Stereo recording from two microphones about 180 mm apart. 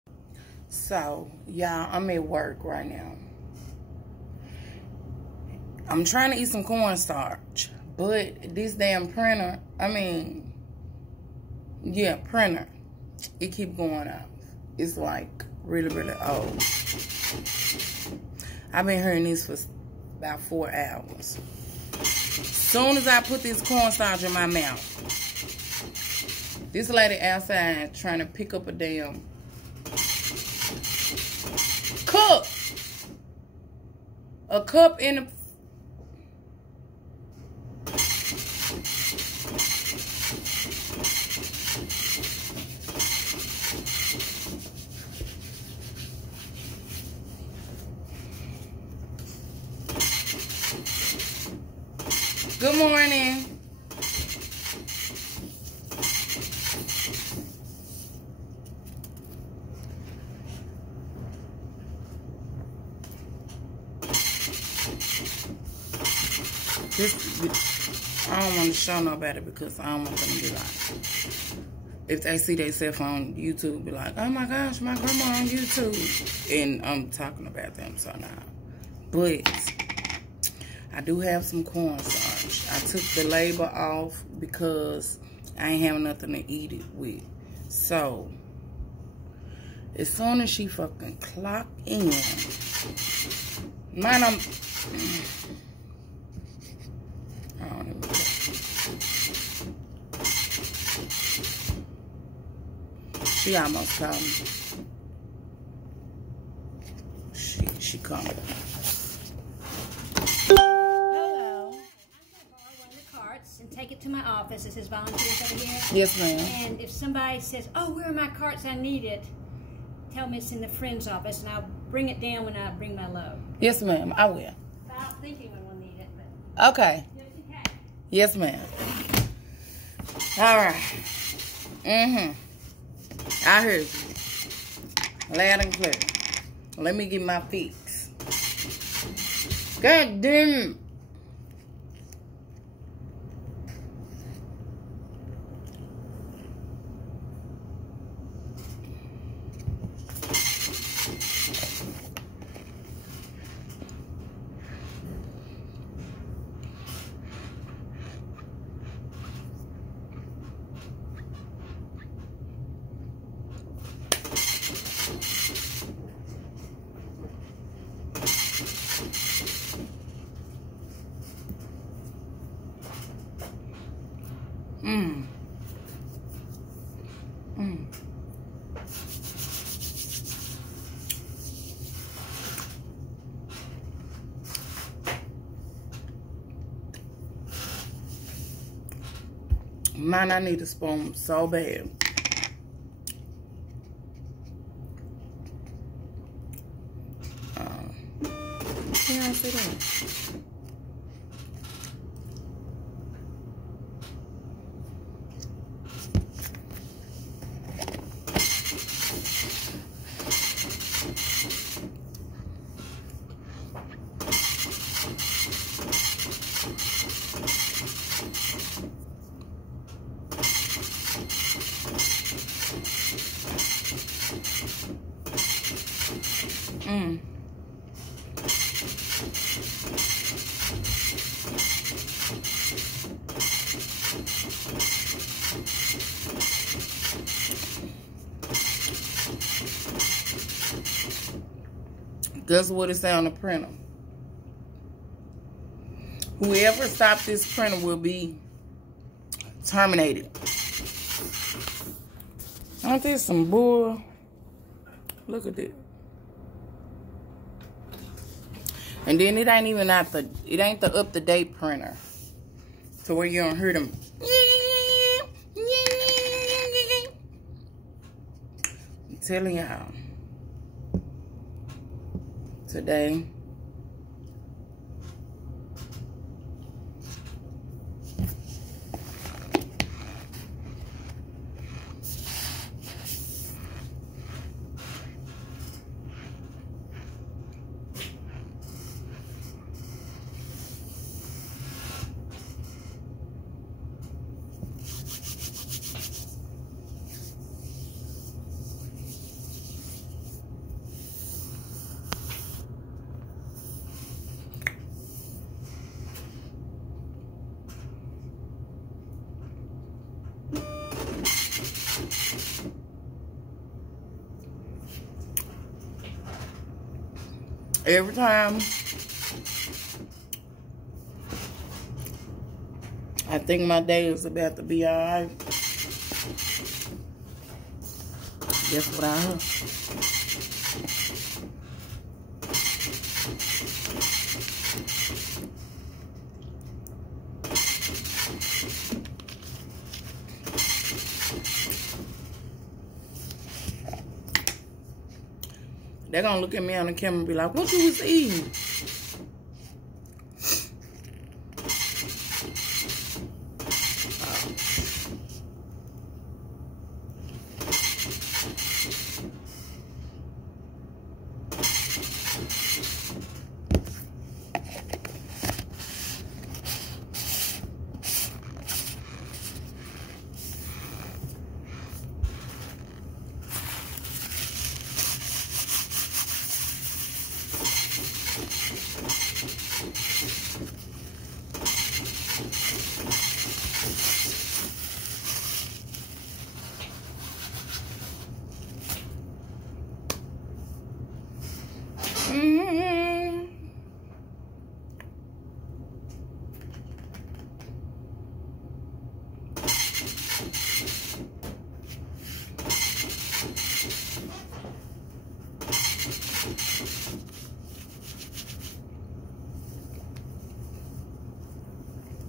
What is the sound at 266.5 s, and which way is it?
Music, 15° left (ahead or behind).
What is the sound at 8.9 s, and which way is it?
A woman's voice, 10° left (ahead or behind).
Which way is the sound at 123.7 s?
35° left (ahead or behind).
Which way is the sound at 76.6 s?
15° left (ahead or behind).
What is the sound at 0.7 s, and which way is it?
A woman's voice, 15° left (ahead or behind).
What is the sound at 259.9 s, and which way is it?
Speech, 10° left (ahead or behind).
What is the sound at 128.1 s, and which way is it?
Speech, 35° left (ahead or behind).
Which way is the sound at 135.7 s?
40° right (ahead or behind).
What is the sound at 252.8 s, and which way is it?
Speech, 15° left (ahead or behind).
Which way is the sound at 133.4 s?
15° left (ahead or behind).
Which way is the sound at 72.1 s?
15° left (ahead or behind).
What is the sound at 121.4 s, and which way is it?
A woman's voice, 30° right (ahead or behind).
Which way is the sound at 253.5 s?
10° left (ahead or behind).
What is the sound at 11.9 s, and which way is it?
A woman's voice, 10° left (ahead or behind).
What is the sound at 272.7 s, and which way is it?
Speech, 20° left (ahead or behind).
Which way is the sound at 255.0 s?
5° left (ahead or behind).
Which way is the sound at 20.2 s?
10° left (ahead or behind).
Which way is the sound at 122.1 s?
65° left (ahead or behind).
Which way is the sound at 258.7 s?
Centre (ahead or behind).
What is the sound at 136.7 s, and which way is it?
Speech, 15° left (ahead or behind).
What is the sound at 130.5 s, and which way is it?
Speech, 5° left (ahead or behind).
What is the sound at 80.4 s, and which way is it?
Speech, 15° left (ahead or behind).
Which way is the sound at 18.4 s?
15° left (ahead or behind).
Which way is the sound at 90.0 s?
20° left (ahead or behind).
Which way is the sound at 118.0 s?
55° left (ahead or behind).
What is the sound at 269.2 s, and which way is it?
Speech, 15° left (ahead or behind).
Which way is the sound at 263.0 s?
15° left (ahead or behind).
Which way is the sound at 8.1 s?
50° right (ahead or behind).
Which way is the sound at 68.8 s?
15° left (ahead or behind).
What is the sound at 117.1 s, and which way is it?
A woman's voice, 35° right (ahead or behind).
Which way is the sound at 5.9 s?
15° left (ahead or behind).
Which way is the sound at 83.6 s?
15° left (ahead or behind).